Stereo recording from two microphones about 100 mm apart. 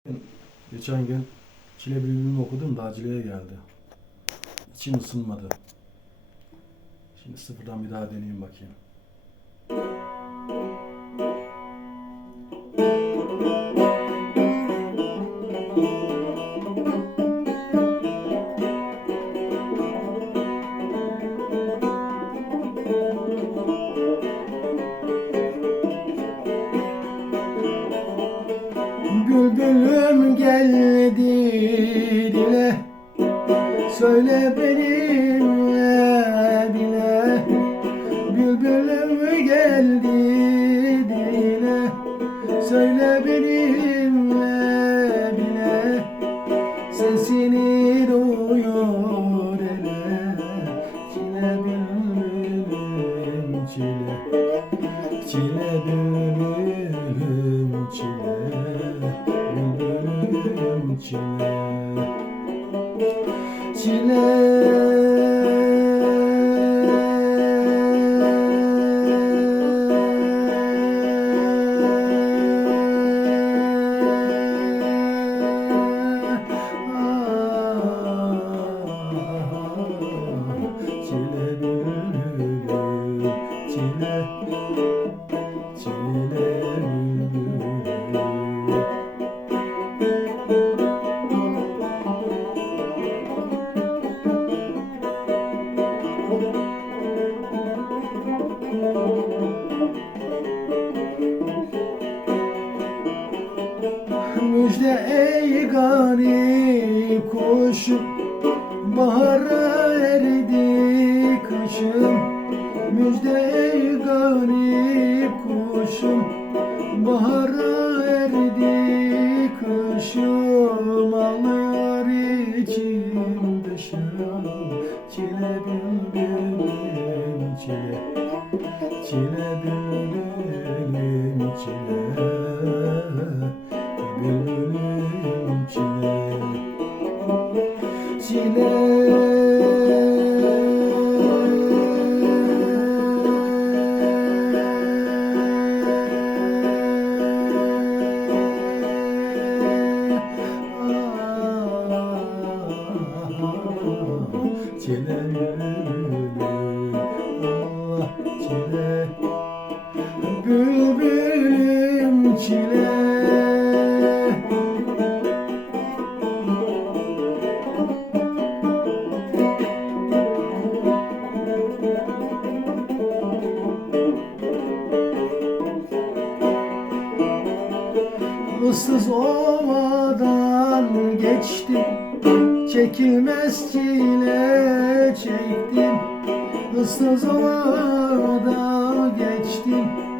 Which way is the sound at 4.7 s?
15° right (ahead or behind).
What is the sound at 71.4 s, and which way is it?
Music, 15° right (ahead or behind).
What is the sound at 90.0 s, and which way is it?
Music, 25° left (ahead or behind).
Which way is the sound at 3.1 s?
15° right (ahead or behind).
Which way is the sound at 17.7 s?
20° left (ahead or behind).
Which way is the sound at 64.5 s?
20° left (ahead or behind).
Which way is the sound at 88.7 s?
20° left (ahead or behind).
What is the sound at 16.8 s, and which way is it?
Music, 30° left (ahead or behind).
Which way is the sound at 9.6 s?
25° left (ahead or behind).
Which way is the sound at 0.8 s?
15° right (ahead or behind).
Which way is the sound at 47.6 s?
15° right (ahead or behind).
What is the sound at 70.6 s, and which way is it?
Music, 10° right (ahead or behind).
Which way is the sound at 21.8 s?
30° left (ahead or behind).